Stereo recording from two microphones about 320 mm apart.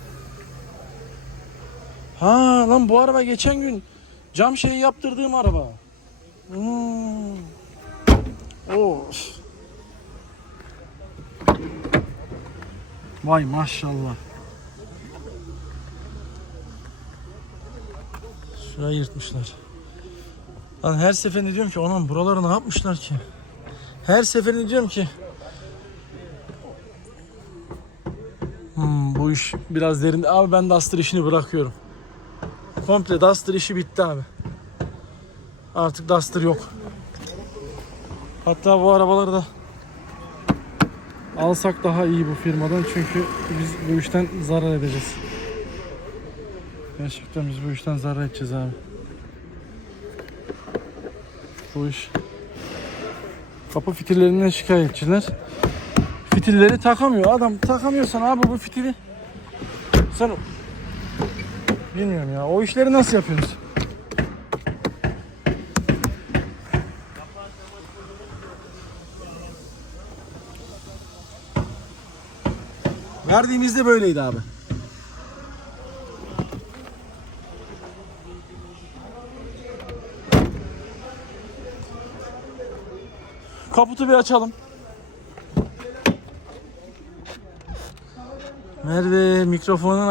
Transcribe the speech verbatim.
Ha lan bu araba geçen gün cam şeyi yaptırdığım araba. Hmm. Of. Vay maşallah. Şurayı yırtmışlar. Lan her seferinde diyorum ki onun buraları ne yapmışlar ki? Her seferinde diyorum ki hmm, bu iş biraz derinde. Abi ben Duster işini bırakıyorum. Komple Duster işi bitti abi. Artık Duster yok. Hatta bu arabaları da alsak daha iyi bu firmadan, çünkü biz bu işten zarar edeceğiz. Gerçekten biz bu işten zarar edeceğiz abi. Bu iş. Kapı fitillerinden şikayetçiler. Fitilleri takamıyor. Adam takamıyorsan abi bu fitili sen bilmiyorum ya. O işleri nasıl yapıyoruz? Verdiğimizde böyleydi abi. Kaputu bir açalım. Merve mikrofonun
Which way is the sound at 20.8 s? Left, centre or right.
Centre.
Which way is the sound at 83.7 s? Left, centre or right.
Left.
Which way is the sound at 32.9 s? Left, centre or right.
Centre.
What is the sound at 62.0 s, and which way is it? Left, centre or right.
Speech, centre.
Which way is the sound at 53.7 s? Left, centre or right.
Centre.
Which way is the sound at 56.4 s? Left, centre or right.
Centre.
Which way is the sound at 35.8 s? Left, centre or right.
Centre.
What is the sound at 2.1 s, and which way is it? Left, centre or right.
A man's voice, centre.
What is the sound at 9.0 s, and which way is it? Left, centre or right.
A man's voice, centre.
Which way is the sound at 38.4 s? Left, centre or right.
Left.